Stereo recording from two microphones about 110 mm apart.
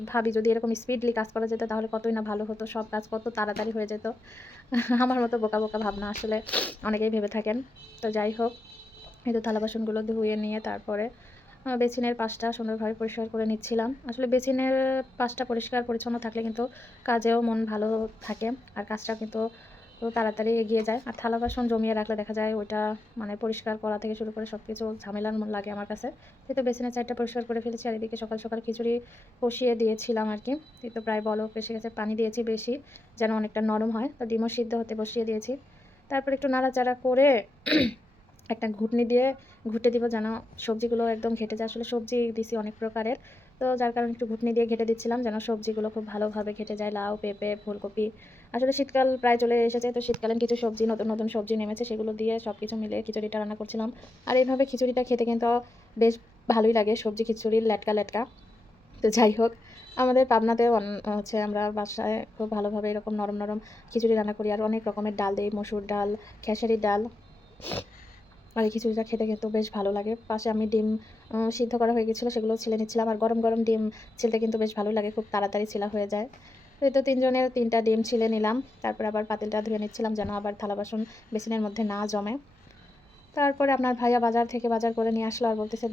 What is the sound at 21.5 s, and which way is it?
A woman's voice, 15° left (ahead or behind).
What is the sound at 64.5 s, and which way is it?
A woman's voice, 25° left (ahead or behind).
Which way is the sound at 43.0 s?
20° left (ahead or behind).